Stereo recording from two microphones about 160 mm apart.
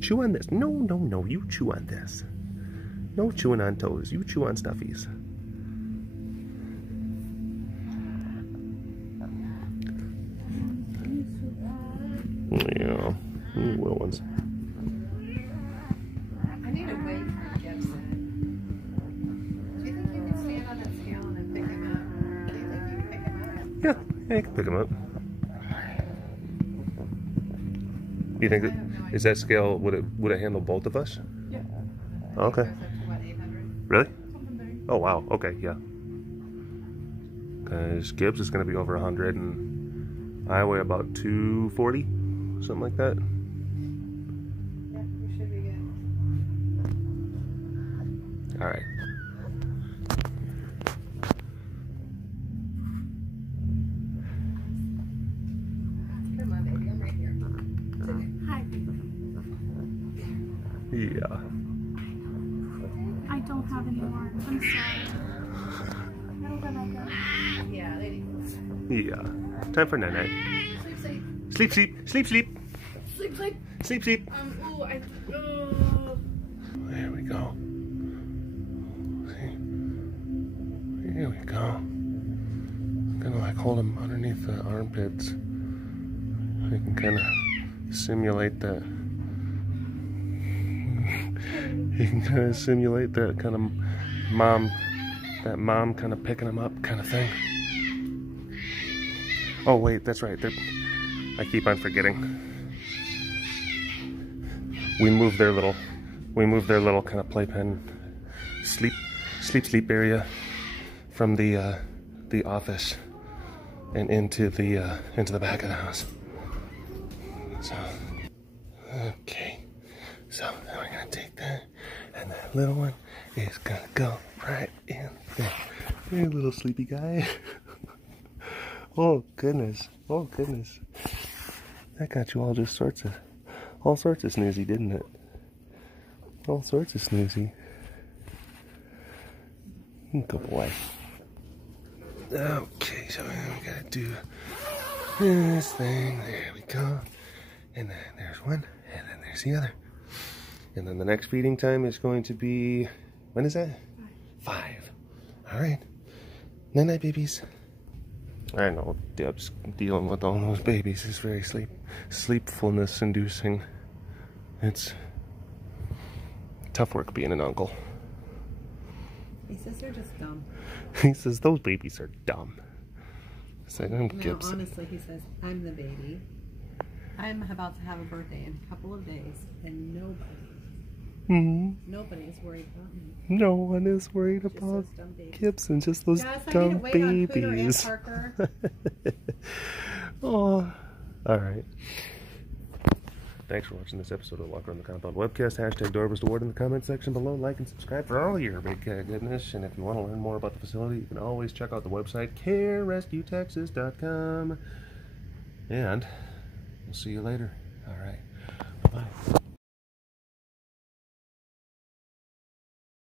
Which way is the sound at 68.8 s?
15° right (ahead or behind).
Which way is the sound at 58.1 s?
10° right (ahead or behind).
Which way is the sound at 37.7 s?
10° right (ahead or behind).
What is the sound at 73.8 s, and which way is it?
Speech, 10° right (ahead or behind).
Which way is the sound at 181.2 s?
5° right (ahead or behind).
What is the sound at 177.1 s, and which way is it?
Speech, 10° left (ahead or behind).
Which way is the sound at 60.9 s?
20° right (ahead or behind).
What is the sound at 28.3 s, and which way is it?
Speech, 10° right (ahead or behind).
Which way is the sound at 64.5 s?
10° right (ahead or behind).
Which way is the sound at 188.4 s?
5° right (ahead or behind).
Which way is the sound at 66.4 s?
10° right (ahead or behind).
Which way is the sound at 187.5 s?
15° left (ahead or behind).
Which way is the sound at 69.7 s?
10° right (ahead or behind).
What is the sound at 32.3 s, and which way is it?
Speech, 20° right (ahead or behind).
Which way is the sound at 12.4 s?
5° right (ahead or behind).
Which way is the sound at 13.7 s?
30° right (ahead or behind).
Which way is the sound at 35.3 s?
10° right (ahead or behind).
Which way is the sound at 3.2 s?
20° right (ahead or behind).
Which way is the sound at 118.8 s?
Centre (ahead or behind).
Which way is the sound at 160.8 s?
10° right (ahead or behind).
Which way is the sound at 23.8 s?
15° right (ahead or behind).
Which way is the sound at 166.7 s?
Centre (ahead or behind).